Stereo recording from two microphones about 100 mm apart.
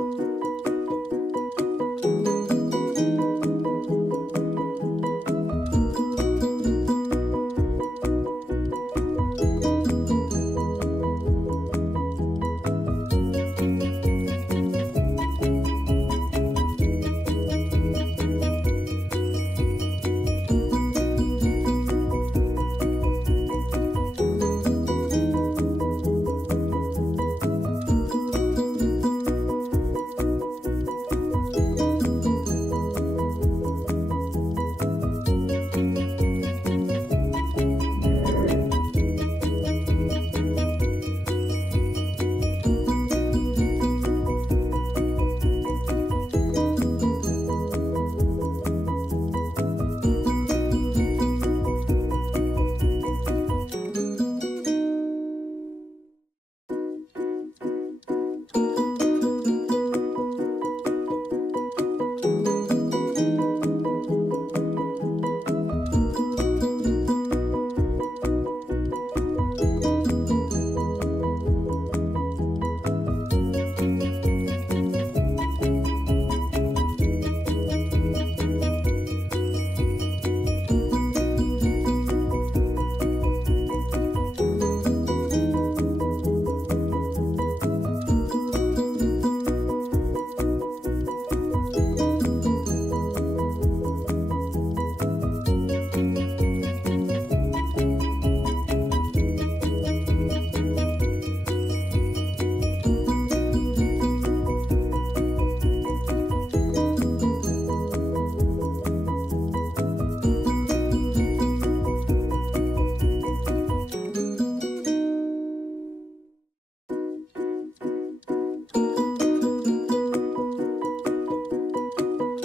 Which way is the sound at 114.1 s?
5° left (ahead or behind).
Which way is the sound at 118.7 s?
5° left (ahead or behind).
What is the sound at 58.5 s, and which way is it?
Music, 5° left (ahead or behind).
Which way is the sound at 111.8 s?
5° right (ahead or behind).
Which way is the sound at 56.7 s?
15° right (ahead or behind).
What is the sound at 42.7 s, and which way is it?
Music, 5° left (ahead or behind).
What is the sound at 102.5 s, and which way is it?
Music, centre (ahead or behind).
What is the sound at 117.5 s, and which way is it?
Music, 15° right (ahead or behind).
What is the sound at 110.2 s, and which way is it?
Music, 5° left (ahead or behind).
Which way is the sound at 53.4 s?
5° left (ahead or behind).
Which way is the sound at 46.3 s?
Centre (ahead or behind).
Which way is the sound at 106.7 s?
Centre (ahead or behind).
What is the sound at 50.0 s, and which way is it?
Music, 5° left (ahead or behind).